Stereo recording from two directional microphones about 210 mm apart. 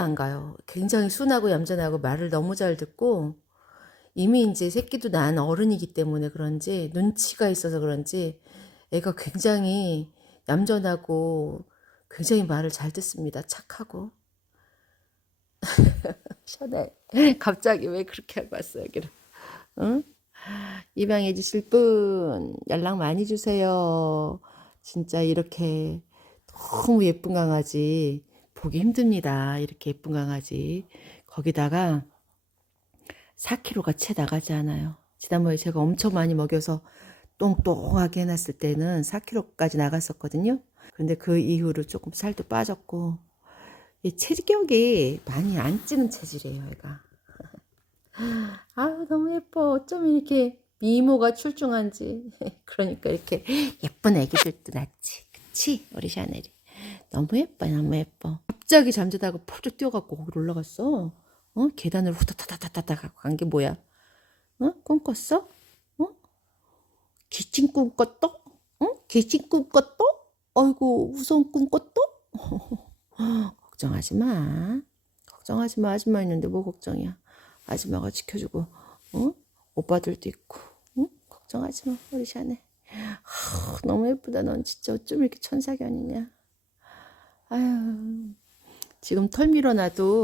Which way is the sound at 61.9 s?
45° right (ahead or behind).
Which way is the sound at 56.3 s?
35° right (ahead or behind).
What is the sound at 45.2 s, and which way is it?
Speech, 15° right (ahead or behind).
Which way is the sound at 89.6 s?
10° right (ahead or behind).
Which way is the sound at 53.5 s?
Centre (ahead or behind).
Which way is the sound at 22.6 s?
10° right (ahead or behind).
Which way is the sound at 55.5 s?
40° right (ahead or behind).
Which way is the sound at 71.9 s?
60° right (ahead or behind).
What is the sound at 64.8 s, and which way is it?
A woman's voice, 45° right (ahead or behind).